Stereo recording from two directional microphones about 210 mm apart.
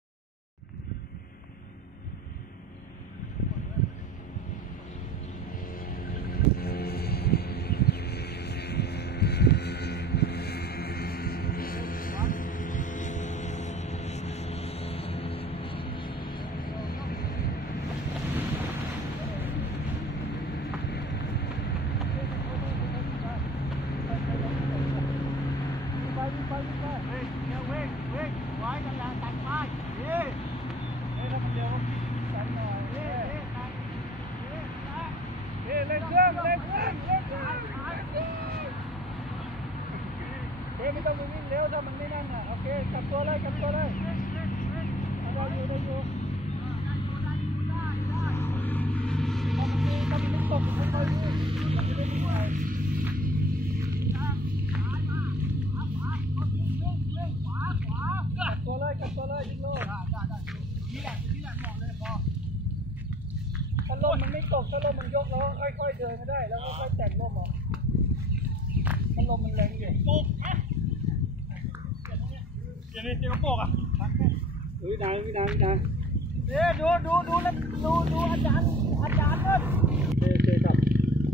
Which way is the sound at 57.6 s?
10° right (ahead or behind).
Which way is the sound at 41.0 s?
45° right (ahead or behind).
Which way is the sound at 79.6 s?
10° right (ahead or behind).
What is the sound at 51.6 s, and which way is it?
Speech, 30° right (ahead or behind).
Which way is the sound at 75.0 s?
30° right (ahead or behind).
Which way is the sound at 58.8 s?
50° right (ahead or behind).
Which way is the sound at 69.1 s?
45° right (ahead or behind).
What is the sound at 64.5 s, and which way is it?
Speech, 45° right (ahead or behind).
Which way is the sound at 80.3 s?
45° right (ahead or behind).